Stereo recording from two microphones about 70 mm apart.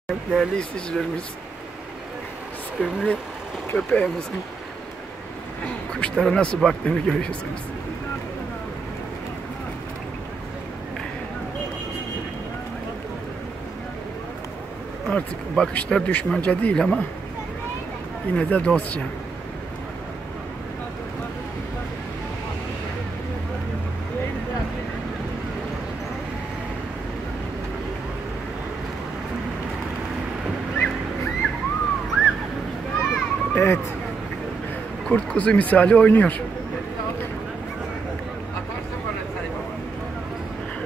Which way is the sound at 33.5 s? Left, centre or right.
Left.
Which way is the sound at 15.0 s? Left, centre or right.
Centre.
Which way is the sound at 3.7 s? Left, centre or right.
Centre.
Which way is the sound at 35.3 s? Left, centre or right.
Centre.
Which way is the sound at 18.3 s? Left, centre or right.
Centre.